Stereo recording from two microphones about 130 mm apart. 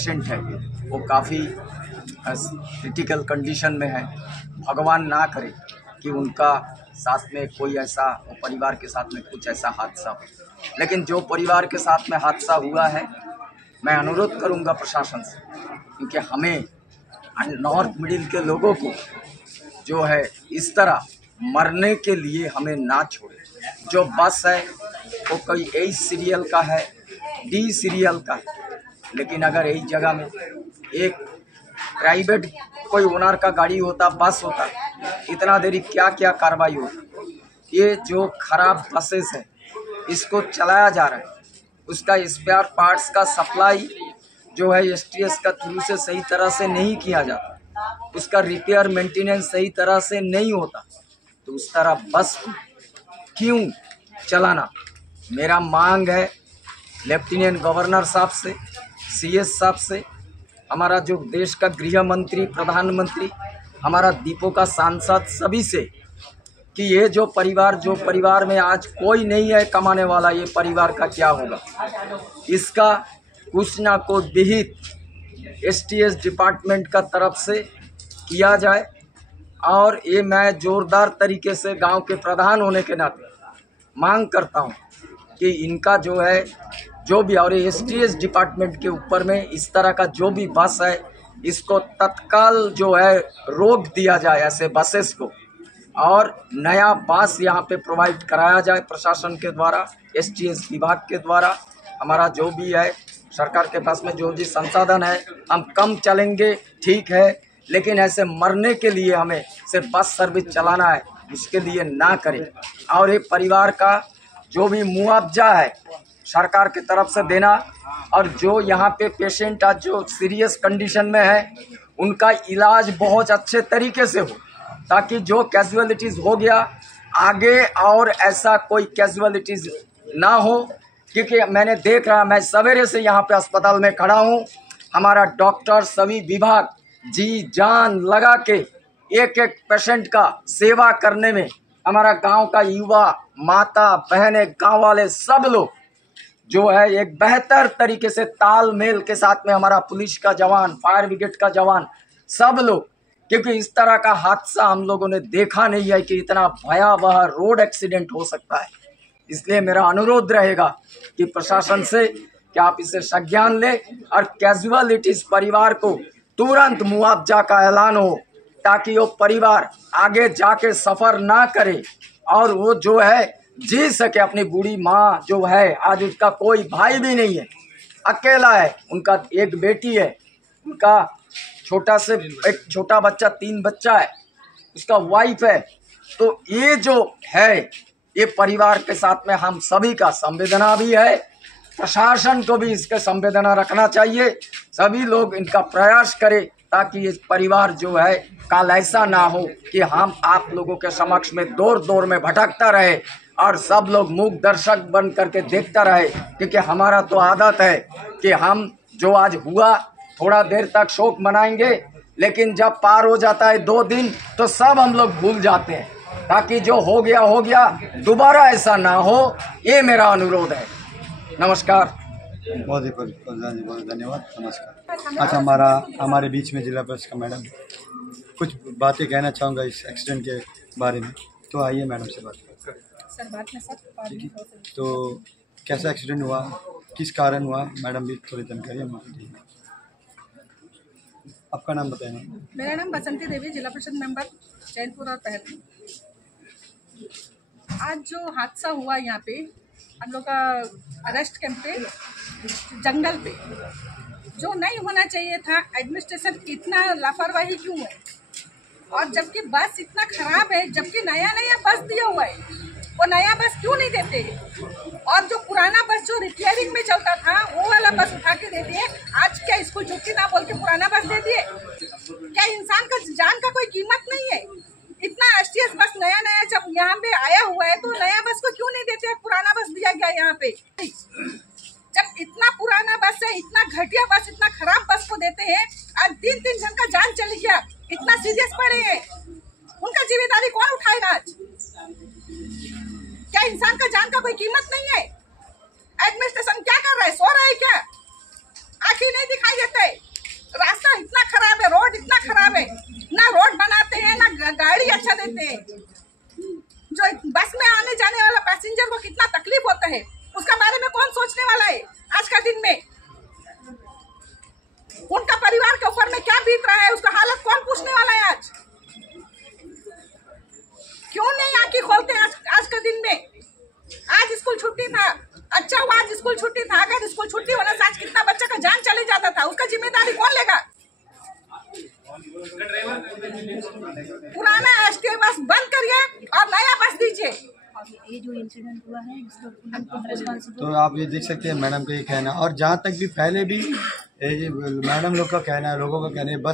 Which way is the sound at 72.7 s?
5° right (ahead or behind).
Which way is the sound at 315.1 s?
15° right (ahead or behind).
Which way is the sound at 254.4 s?
15° right (ahead or behind).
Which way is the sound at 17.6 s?
10° right (ahead or behind).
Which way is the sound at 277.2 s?
15° right (ahead or behind).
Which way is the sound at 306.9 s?
15° right (ahead or behind).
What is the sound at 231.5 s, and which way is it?
Speech, 35° right (ahead or behind).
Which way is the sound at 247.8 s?
15° right (ahead or behind).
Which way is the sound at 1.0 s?
5° right (ahead or behind).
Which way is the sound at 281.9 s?
15° right (ahead or behind).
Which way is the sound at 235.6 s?
40° right (ahead or behind).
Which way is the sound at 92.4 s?
10° right (ahead or behind).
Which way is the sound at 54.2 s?
5° right (ahead or behind).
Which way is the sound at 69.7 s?
5° right (ahead or behind).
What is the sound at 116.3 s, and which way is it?
Speech, 10° right (ahead or behind).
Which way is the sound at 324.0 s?
15° right (ahead or behind).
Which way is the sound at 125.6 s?
10° right (ahead or behind).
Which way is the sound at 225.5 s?
25° right (ahead or behind).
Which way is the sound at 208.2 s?
10° right (ahead or behind).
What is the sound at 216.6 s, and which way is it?
Speech, 15° right (ahead or behind).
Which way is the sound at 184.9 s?
10° right (ahead or behind).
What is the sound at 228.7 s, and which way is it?
Speech, 35° right (ahead or behind).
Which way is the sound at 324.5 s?
15° right (ahead or behind).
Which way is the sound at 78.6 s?
5° right (ahead or behind).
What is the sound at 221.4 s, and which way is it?
Speech, 10° right (ahead or behind).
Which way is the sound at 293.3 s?
15° right (ahead or behind).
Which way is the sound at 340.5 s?
35° right (ahead or behind).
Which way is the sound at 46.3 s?
5° right (ahead or behind).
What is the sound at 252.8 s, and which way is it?
A woman's voice, 15° right (ahead or behind).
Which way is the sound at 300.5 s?
15° right (ahead or behind).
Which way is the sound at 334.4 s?
15° right (ahead or behind).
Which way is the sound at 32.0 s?
10° right (ahead or behind).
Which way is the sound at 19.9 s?
10° right (ahead or behind).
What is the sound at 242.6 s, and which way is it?
A woman's voice, 20° right (ahead or behind).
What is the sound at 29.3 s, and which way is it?
A man's voice, 5° right (ahead or behind).